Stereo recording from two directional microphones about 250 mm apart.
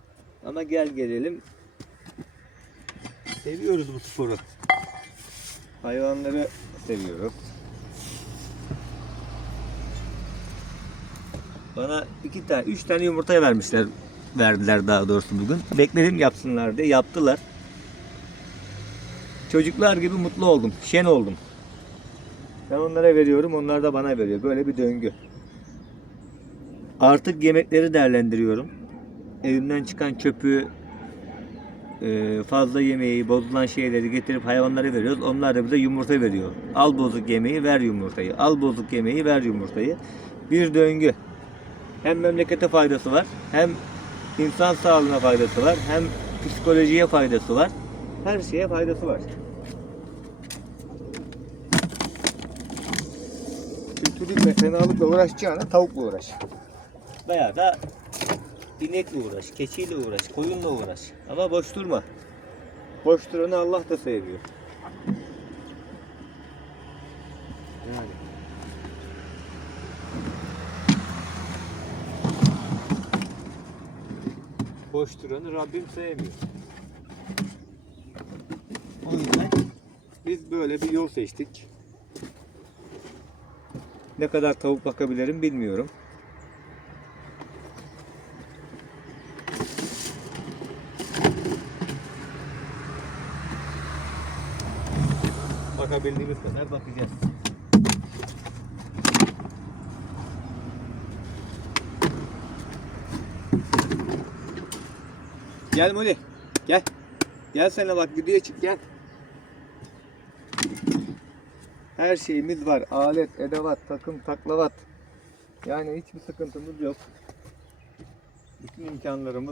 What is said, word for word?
Ama gel gelelim, seviyoruz bu sporu. Hayvanları seviyoruz. Bana iki tane, üç tane yumurta vermişler, verdiler daha doğrusu bugün. Bekledim yapsınlar diye, yaptılar. Çocuklar gibi mutlu oldum, şen oldum. Ben onlara veriyorum, onlar da bana veriyor. Böyle bir döngü. Artık yemekleri değerlendiriyorum. Evimden çıkan çöpü, fazla yemeği, bozulan şeyleri getirip hayvanlara veriyoruz. Onlar da bize yumurta veriyor. Al bozuk yemeği, ver yumurtayı. Al bozuk yemeği, ver yumurtayı. Bir döngü. Hem memlekete faydası var, hem insan sağlığına faydası var, hem psikolojiye faydası var. Her şeye faydası var. Kötülük ve fenalıkla uğraşacağına tavukla uğraş. Veya da inekle uğraş, keçiyle uğraş, koyunla uğraş. Ama boş durma. Boş duranı Allah da seviyor. Yani. Boş duranı Rabbim sevmiyor. O yüzden biz böyle bir yol seçtik. Ne kadar tavuk bakabilirim bilmiyorum. Bakabildiğimiz kadar bakacağız. Gel Molly, gel. Gel sana bak, videoya çık, gel. Her şeyimiz var. Alet, edevat, takım, taklavat. Yani hiçbir sıkıntımız yok. Bütün imkanlarımız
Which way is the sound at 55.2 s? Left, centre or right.
Centre.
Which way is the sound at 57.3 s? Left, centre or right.
Right.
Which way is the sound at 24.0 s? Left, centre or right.
Centre.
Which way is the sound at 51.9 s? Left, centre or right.
Left.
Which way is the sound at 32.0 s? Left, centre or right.
Centre.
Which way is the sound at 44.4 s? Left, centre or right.
Centre.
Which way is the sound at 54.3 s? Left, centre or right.
Centre.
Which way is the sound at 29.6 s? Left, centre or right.
Centre.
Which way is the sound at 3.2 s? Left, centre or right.
Left.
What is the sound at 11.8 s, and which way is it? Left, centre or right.
Speech, right.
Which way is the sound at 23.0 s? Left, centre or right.
Centre.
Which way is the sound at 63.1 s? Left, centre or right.
Centre.